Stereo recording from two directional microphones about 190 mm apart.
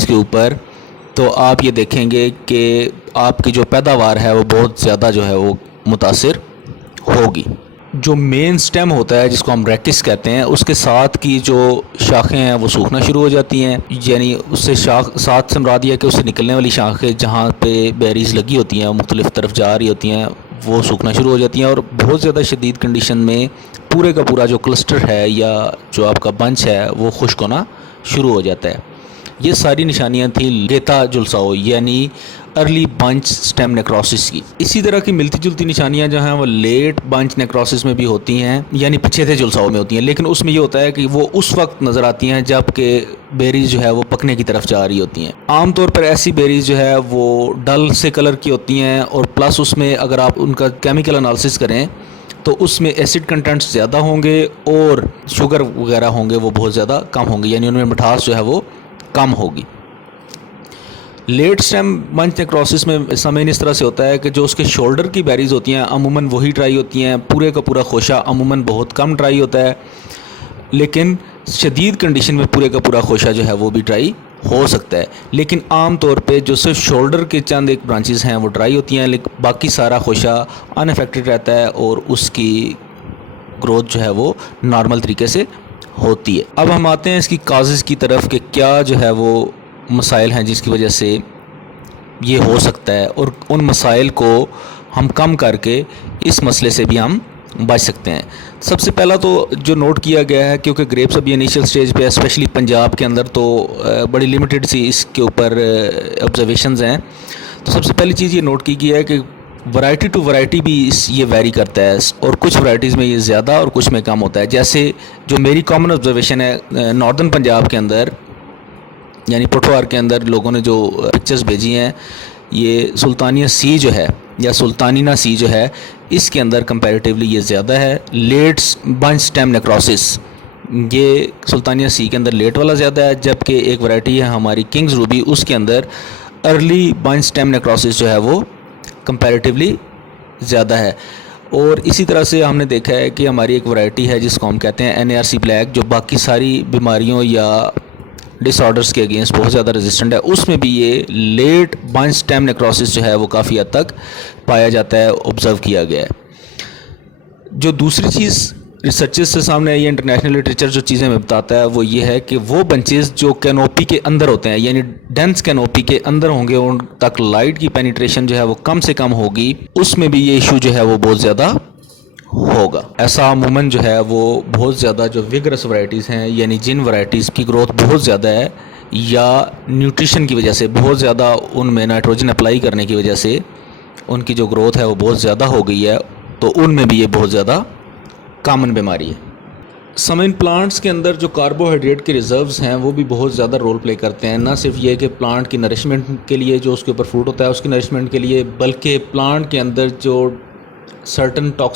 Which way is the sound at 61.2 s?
55° left (ahead or behind).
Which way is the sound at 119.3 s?
50° left (ahead or behind).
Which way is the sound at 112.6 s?
50° left (ahead or behind).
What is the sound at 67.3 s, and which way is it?
Speech, 55° left (ahead or behind).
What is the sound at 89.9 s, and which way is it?
Speech, 50° left (ahead or behind).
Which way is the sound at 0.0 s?
45° left (ahead or behind).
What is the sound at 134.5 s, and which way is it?
Speech, 50° left (ahead or behind).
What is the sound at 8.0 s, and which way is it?
Speech, 55° left (ahead or behind).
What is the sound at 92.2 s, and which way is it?
Speech, 50° left (ahead or behind).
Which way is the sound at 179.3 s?
55° left (ahead or behind).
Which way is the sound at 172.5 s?
50° left (ahead or behind).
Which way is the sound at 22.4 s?
50° left (ahead or behind).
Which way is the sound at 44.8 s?
55° left (ahead or behind).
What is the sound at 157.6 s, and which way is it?
Speech, 55° left (ahead or behind).